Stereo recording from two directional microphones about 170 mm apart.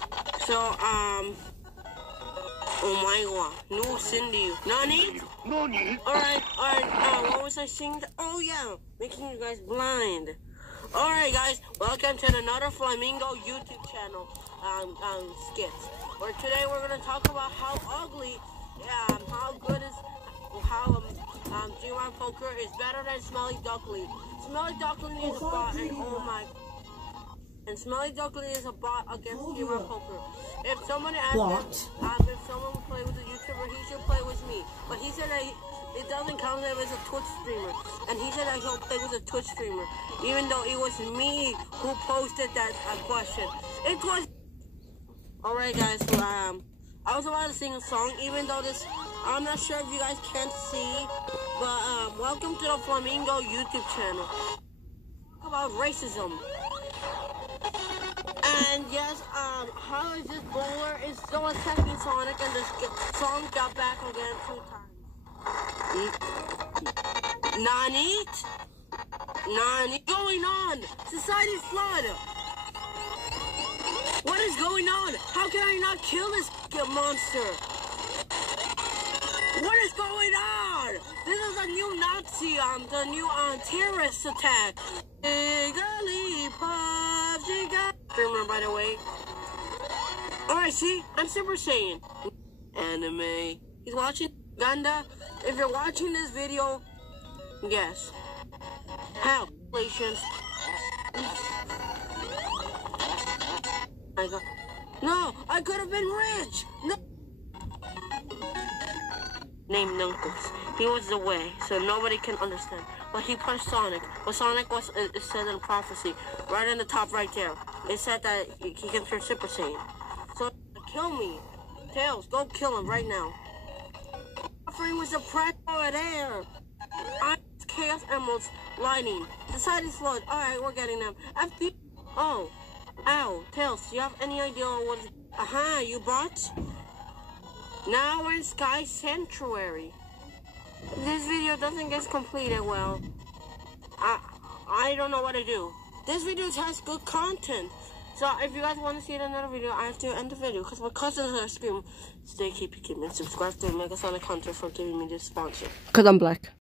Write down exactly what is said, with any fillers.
So, um... Oh my god. No send you. Nani? Nani? Alright, alright. Uh, what was I saying? Oh yeah. Making you guys blind. Alright guys, welcome to another Flamingo YouTube channel um, um, skits. Where today we're going to talk about how ugly, um, how good is, how um, um, G one Poker is better than Smelly Duckling. Smelly Duckling is a bot and oh my... And Smelly Duckling is a bot against G one Poker. If someone asked him, um, if someone would play with a YouTuber, he should play with me. But he said that he, it doesn't count if it's a Twitch streamer. And he said that he'll play with a Twitch streamer. Even though it was me who posted that uh, question. It was... Alright guys, so, um, I was about to sing a song, even though this... I'm not sure if you guys can't see. But, um, welcome to the Flamingo YouTube channel. Talk about racism. And yes, um, how is this bowler is still attacking Sonic and the song got back again two times. Nani? Nani? What's going on? Society flood. What is going on? How can I not kill this monster? What is going on? This is a new Nazi, um, the new um, terrorist attack. Streamer, by the way. Alright, see? I'm Super Saiyan. Anime. He's watching Ganda. If you're watching this video, yes. How? Relations. I got... No! I could have been rich! No! Named Knuckles. He was the way, so nobody can understand. But he punched Sonic. But Sonic was, it said in prophecy, right in the top right there. It said that he can turn Super Saiyan. So, kill me. Tails, go kill him right now. Suffering was a press over there. Ice, Chaos Emeralds, Lightning. Society Flood. Alright, we're getting them. F B. Oh. Ow. Tails, do you have any idea what is... Aha, you bots? Now we're in Sky Sanctuary. This video doesn't get completed well. I I don't know what to do. This video has good content. So if you guys want to see another video, I have to end the video because my cousins are screaming. Stay keep keep and subscribe to Mega Sonic Hunter for giving me this sponsor. Because I'm black.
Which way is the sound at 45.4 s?
20° left (ahead or behind).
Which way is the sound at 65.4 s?
20° left (ahead or behind).